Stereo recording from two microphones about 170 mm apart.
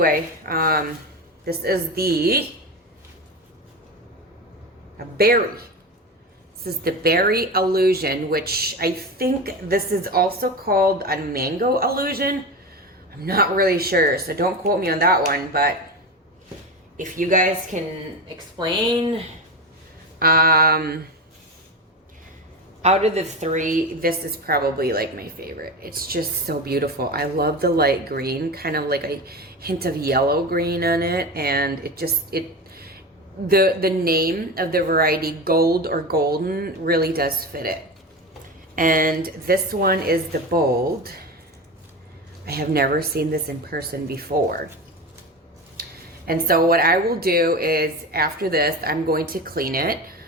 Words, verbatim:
Anyway, um, this is the a berry. This is the berry illusion, which I think this is also called a mango illusion. I'm not really sure, so don't quote me on that one, but if you guys can explain, um, out of the three, this is probably like my favorite. It's just so beautiful. I love the light green, kind of like a hint of yellow green on it, and it just, it, the, the name of the variety, gold or golden, really does fit it. And this one is the bold. I have never seen this in person before. And so what I will do is after this, I'm going to clean it.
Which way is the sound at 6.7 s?
65° right (ahead or behind).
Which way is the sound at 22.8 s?
40° right (ahead or behind).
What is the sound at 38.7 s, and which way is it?
A woman's voice, 55° right (ahead or behind).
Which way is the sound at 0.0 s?
60° right (ahead or behind).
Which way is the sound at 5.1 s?
65° right (ahead or behind).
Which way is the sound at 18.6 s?
30° right (ahead or behind).